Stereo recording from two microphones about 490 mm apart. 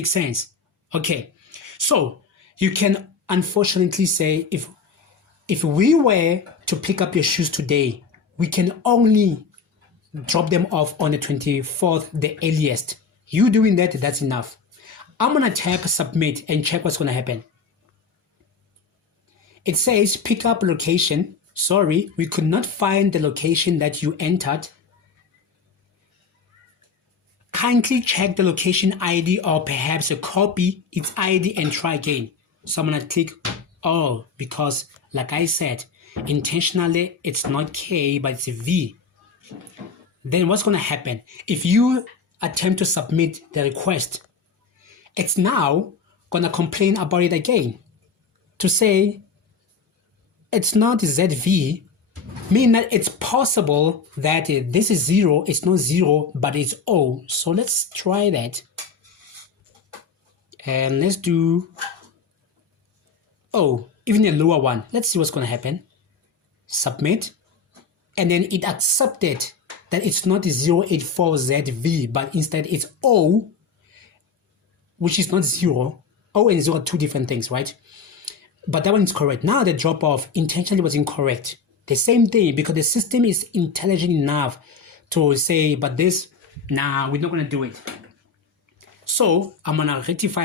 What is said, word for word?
sense. Okay, so you can unfortunately say if if we were to pick up your shoes today, we can only drop them off on the twenty-fourth, the earliest. You doing that, that's enough. I'm gonna tap submit and check what's gonna happen. It says pick up location. Sorry, we could not find the location that you entered. Kindly check the location I D or perhaps a copy its I D and try again. So I'm gonna click all because, like I said, intentionally it's not K but it's a V. Then what's gonna happen if you attempt to submit the request? It's now gonna complain about it again to say it's not Z V, meaning that it's possible that this is zero, it's not zero, but it's O. So let's try that. And let's do O, even a lower one. Let's see what's going to happen. Submit. And then it accepted that it's not zero eight four Z V, but instead it's O, which is not zero. O and zero are two different things, right? But that one is correct. Now the drop off intentionally was incorrect. The same thing, because the system is intelligent enough to say, but this, nah, we're not going to do it. So I'm going to rectify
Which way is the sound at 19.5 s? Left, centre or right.
Right.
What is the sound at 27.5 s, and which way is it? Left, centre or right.
Speech, right.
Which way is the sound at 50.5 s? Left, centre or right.
Right.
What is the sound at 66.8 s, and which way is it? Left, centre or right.
Speech, right.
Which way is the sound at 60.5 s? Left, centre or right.
Right.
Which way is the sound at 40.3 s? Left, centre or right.
Right.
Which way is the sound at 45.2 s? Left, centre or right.
Right.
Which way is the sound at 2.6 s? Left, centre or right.
Right.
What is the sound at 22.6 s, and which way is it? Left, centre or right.
Speech, right.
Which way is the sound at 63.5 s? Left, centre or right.
Right.